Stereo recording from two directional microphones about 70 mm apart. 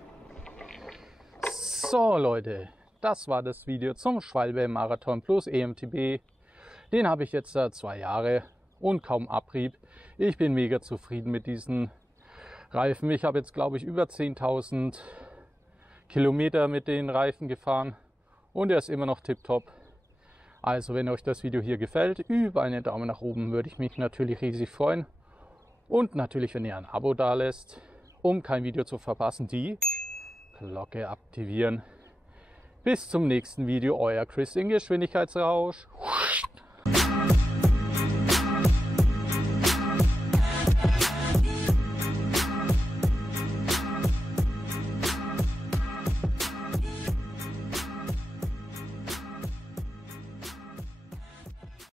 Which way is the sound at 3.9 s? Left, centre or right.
Centre.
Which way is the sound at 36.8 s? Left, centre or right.
Centre.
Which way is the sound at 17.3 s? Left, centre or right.
Centre.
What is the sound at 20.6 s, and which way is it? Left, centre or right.
Speech, centre.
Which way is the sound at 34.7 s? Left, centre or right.
Centre.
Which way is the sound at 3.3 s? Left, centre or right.
Right.